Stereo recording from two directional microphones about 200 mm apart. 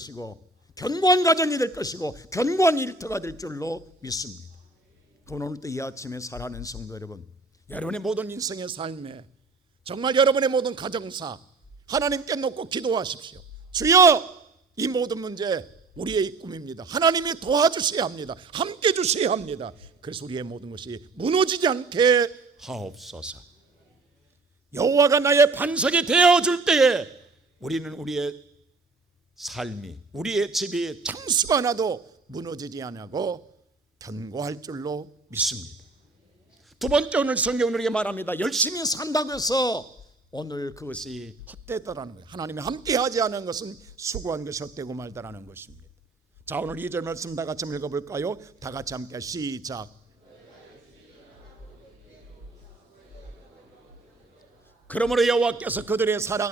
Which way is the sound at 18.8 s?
30° right (ahead or behind).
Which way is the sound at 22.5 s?
Centre (ahead or behind).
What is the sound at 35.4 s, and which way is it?
A man's voice, centre (ahead or behind).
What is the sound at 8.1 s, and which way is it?
A man's voice, 10° right (ahead or behind).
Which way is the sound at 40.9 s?
Centre (ahead or behind).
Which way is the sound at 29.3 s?
Centre (ahead or behind).